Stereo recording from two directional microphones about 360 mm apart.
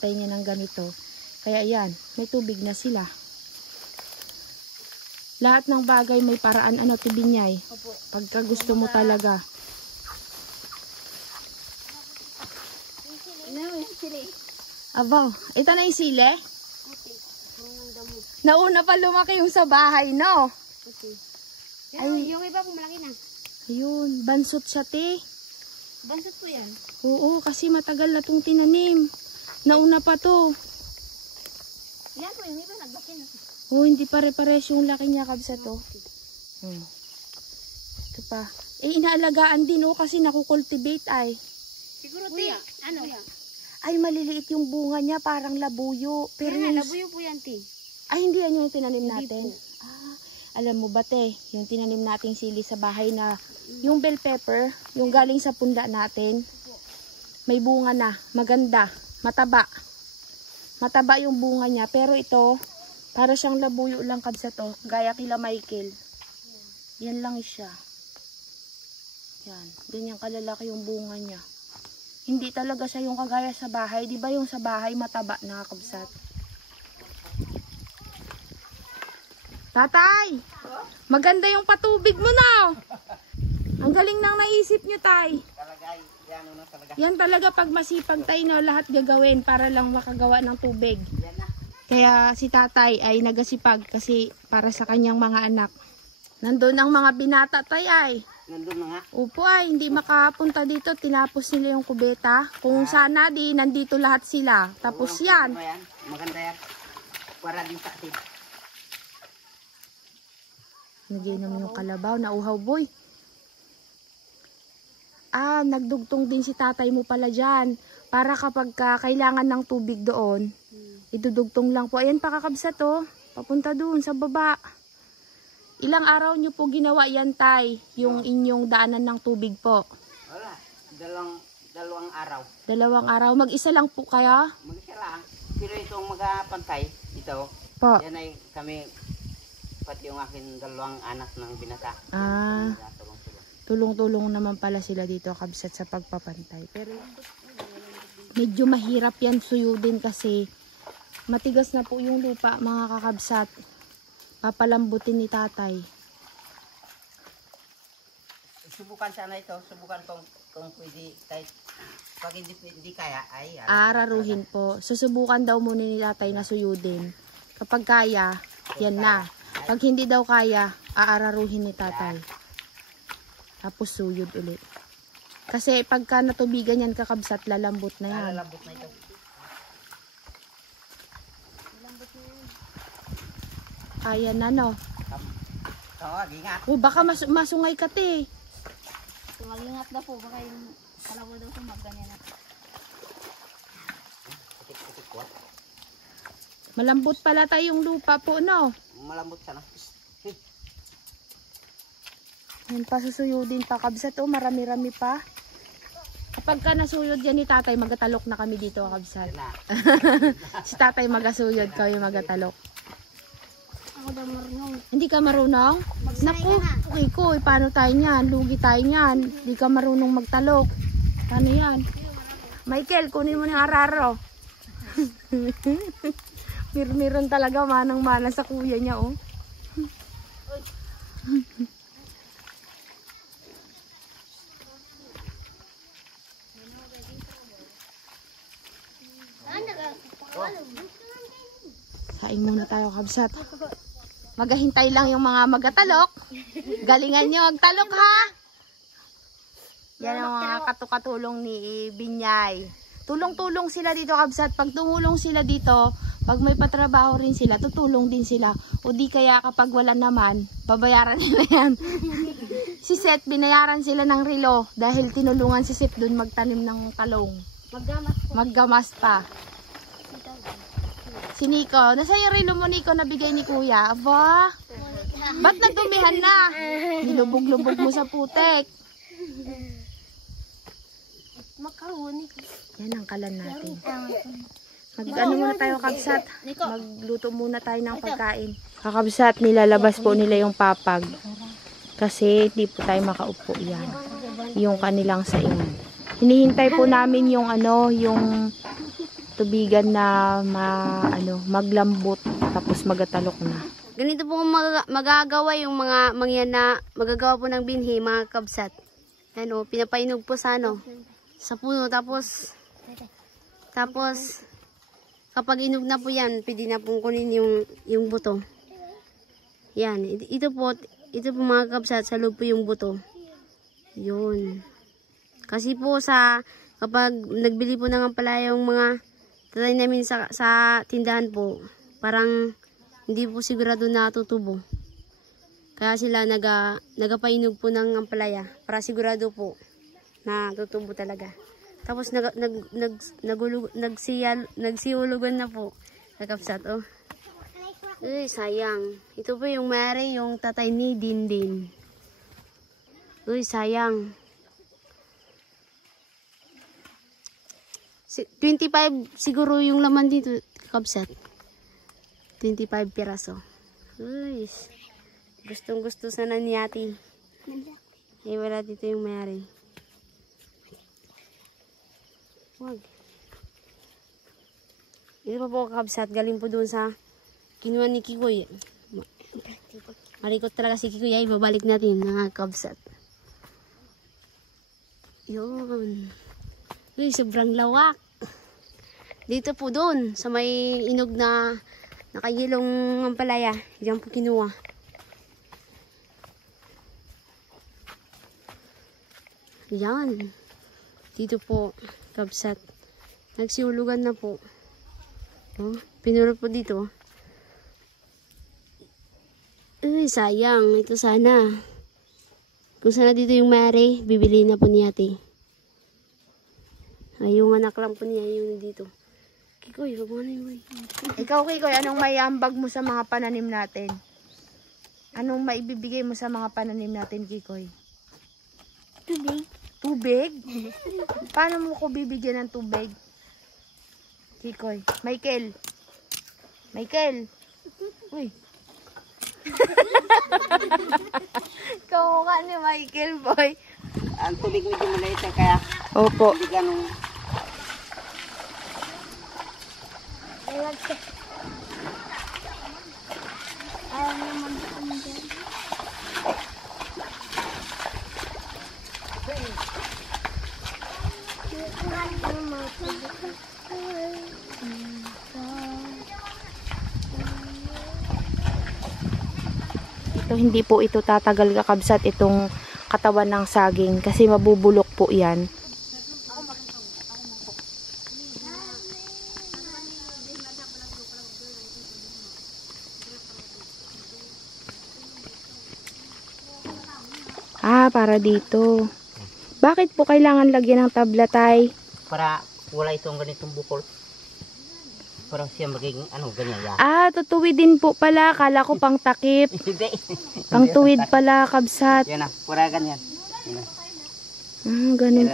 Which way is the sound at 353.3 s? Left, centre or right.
Centre.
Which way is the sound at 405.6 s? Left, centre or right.
Centre.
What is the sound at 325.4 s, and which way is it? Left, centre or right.
Speech, centre.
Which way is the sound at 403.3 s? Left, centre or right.
Centre.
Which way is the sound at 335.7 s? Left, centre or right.
Centre.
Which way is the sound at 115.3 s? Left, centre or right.
Centre.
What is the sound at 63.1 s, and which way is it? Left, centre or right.
Speech, centre.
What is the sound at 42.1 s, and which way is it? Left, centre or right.
Cricket, right.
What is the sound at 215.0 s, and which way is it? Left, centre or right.
Speech, centre.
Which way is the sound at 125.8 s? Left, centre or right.
Centre.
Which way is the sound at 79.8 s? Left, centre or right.
Centre.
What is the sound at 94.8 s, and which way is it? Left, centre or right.
Speech, left.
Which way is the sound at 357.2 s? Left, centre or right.
Centre.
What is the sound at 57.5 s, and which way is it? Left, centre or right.
Speech, centre.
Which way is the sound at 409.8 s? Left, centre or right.
Centre.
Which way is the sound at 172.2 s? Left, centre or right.
Centre.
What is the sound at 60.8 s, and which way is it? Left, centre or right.
Speech, centre.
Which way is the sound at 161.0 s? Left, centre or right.
Centre.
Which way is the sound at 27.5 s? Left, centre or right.
Centre.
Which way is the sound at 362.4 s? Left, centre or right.
Centre.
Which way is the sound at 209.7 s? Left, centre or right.
Centre.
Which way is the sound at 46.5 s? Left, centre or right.
Right.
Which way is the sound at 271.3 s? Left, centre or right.
Centre.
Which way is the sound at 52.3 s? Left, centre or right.
Right.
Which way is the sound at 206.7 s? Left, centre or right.
Centre.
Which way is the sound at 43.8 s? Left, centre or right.
Centre.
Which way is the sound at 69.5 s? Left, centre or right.
Centre.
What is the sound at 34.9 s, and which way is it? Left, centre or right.
Speech, centre.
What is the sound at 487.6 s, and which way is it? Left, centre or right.
Speech, centre.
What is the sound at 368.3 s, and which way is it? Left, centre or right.
Speech, centre.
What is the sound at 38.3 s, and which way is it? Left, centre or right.
Speech, centre.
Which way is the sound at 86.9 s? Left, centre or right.
Centre.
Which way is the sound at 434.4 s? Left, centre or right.
Centre.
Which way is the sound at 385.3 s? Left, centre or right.
Centre.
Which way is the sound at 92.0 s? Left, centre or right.
Centre.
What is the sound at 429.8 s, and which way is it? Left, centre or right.
Speech, centre.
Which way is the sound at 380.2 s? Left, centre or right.
Centre.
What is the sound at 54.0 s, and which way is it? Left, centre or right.
Speech, centre.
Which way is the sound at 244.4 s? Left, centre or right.
Centre.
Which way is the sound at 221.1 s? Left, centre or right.
Right.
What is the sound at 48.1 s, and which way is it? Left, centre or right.
Speech, centre.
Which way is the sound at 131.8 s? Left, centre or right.
Centre.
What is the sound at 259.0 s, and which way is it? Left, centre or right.
Speech, centre.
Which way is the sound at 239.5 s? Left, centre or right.
Centre.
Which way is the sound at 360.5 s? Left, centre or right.
Centre.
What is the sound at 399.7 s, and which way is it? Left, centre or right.
Speech, centre.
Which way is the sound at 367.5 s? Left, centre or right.
Centre.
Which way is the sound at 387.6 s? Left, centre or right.
Centre.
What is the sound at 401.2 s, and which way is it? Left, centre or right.
Speech, centre.